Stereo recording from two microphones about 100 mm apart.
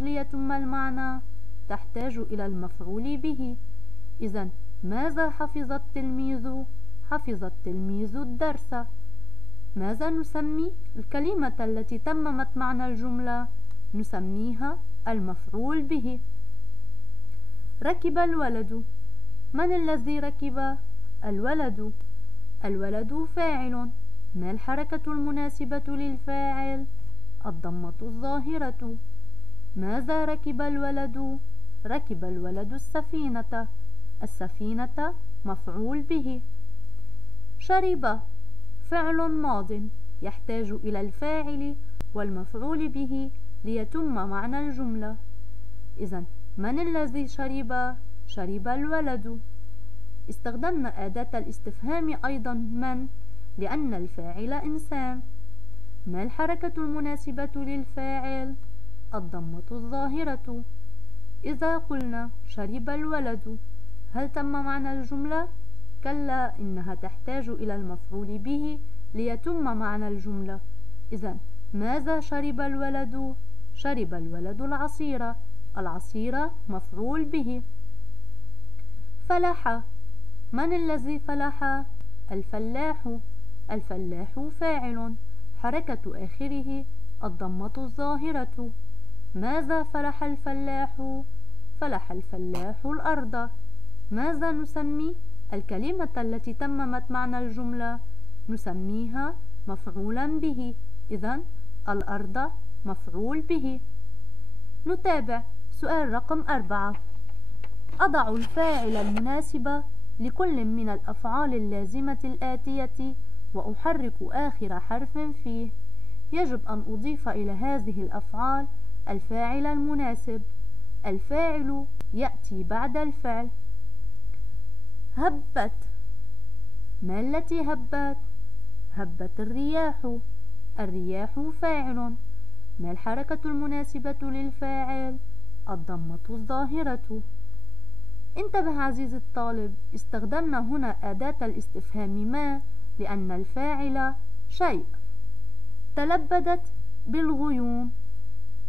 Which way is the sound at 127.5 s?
10° right (ahead or behind).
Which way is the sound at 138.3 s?
10° right (ahead or behind).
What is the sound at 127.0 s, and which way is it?
A woman's voice, 10° right (ahead or behind).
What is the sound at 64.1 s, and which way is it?
A woman's voice, centre (ahead or behind).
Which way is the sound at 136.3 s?
25° right (ahead or behind).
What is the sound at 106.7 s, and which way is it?
A woman's voice, 10° left (ahead or behind).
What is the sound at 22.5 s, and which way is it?
A woman's voice, 5° left (ahead or behind).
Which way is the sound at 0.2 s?
5° right (ahead or behind).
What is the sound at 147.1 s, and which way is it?
Speech, 20° right (ahead or behind).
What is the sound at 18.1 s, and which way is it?
A woman's voice, 5° right (ahead or behind).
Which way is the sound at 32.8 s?
15° right (ahead or behind).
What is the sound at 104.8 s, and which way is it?
A woman's voice, centre (ahead or behind).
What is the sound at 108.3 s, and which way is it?
A woman's voice, 35° right (ahead or behind).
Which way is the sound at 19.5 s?
20° right (ahead or behind).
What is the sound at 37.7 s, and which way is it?
A woman's voice, centre (ahead or behind).